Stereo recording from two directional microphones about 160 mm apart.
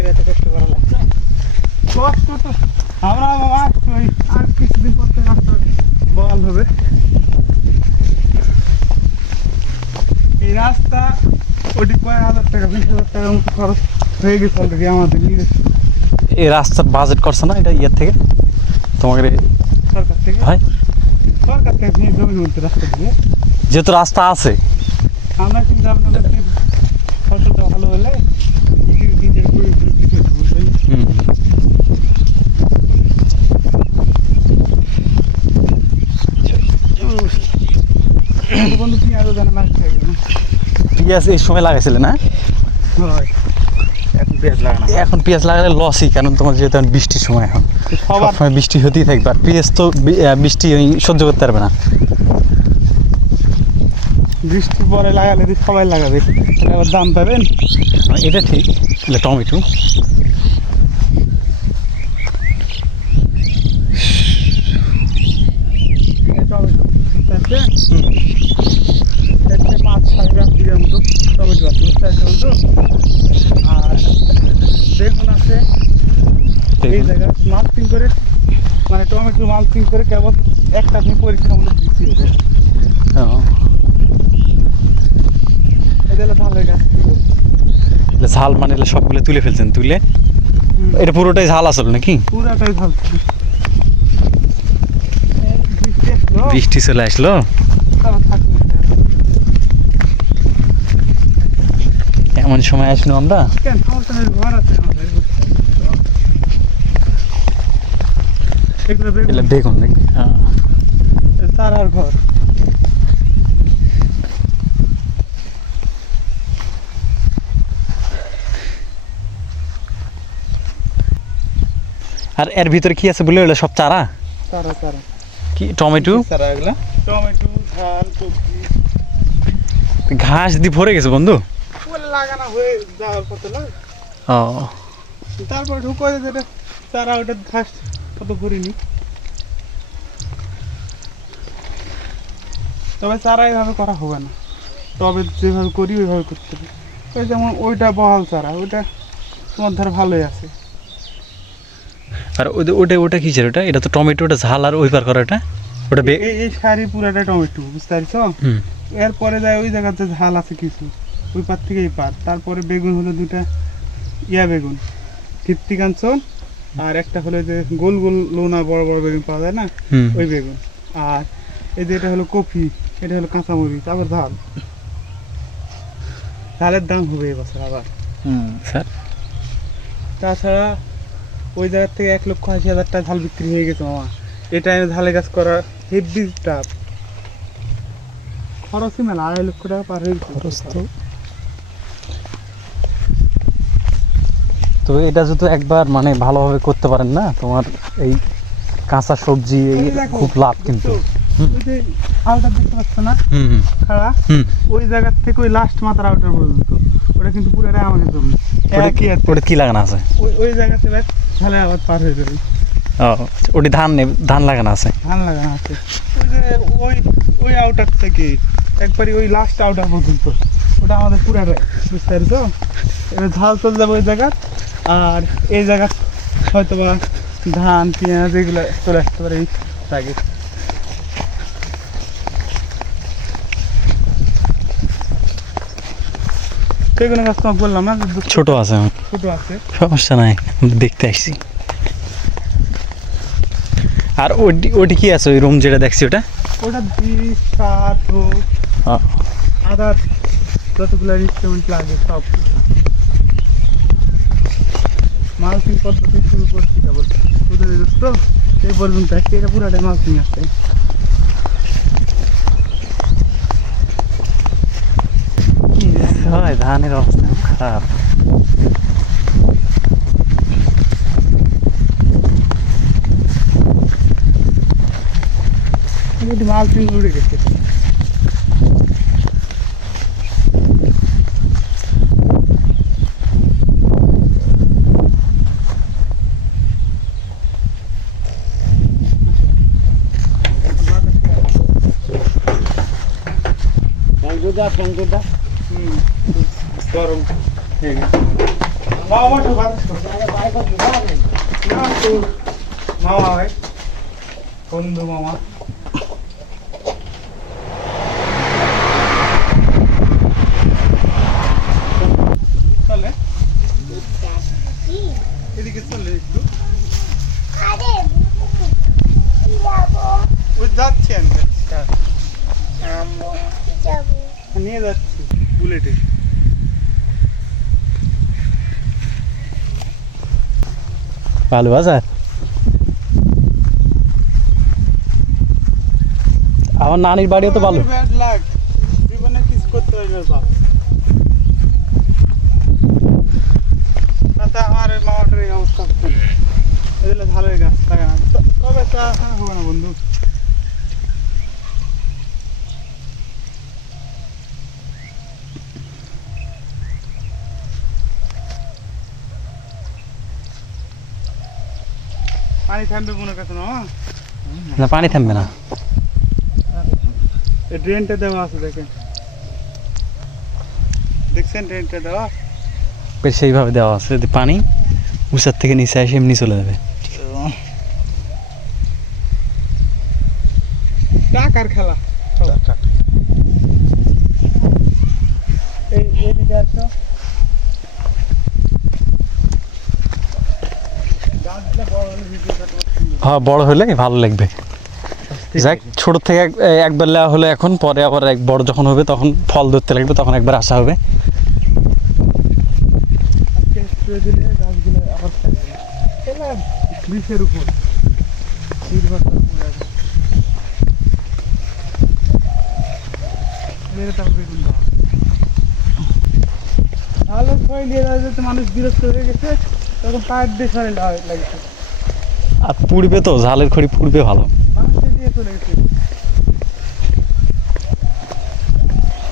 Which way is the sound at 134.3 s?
Centre (ahead or behind).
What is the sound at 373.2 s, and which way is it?
Speech, 20° right (ahead or behind).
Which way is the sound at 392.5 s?
Centre (ahead or behind).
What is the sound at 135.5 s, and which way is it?
Speech, 25° right (ahead or behind).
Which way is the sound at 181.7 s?
40° right (ahead or behind).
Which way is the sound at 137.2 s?
60° right (ahead or behind).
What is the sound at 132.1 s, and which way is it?
Speech, 25° right (ahead or behind).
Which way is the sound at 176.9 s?
60° right (ahead or behind).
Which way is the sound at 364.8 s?
10° left (ahead or behind).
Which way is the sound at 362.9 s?
20° left (ahead or behind).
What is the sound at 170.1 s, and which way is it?
Speech, 55° right (ahead or behind).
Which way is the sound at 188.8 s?
Centre (ahead or behind).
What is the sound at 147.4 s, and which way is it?
Speech, 50° right (ahead or behind).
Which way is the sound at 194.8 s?
30° right (ahead or behind).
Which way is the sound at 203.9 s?
20° left (ahead or behind).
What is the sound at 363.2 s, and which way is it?
Speech, 30° left (ahead or behind).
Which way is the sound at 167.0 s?
55° right (ahead or behind).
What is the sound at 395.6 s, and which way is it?
Speech, 10° right (ahead or behind).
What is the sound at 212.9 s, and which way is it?
Speech, 5° left (ahead or behind).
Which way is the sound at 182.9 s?
15° right (ahead or behind).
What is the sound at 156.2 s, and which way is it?
Speech, 50° right (ahead or behind).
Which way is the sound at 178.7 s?
15° left (ahead or behind).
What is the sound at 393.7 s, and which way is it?
Speech, 15° left (ahead or behind).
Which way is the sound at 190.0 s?
50° right (ahead or behind).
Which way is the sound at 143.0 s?
60° right (ahead or behind).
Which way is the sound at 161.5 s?
50° right (ahead or behind).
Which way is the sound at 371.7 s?
5° left (ahead or behind).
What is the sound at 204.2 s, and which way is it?
Speech, centre (ahead or behind).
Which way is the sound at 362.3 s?
40° left (ahead or behind).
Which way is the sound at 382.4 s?
70° left (ahead or behind).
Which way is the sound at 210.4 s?
90° left.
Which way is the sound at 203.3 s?
5° left (ahead or behind).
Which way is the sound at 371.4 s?
25° left (ahead or behind).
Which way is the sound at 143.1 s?
50° right (ahead or behind).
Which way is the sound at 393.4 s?
Centre (ahead or behind).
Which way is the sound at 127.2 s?
45° right (ahead or behind).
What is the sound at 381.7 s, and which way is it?
Speech, 80° left.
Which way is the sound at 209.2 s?
20° left (ahead or behind).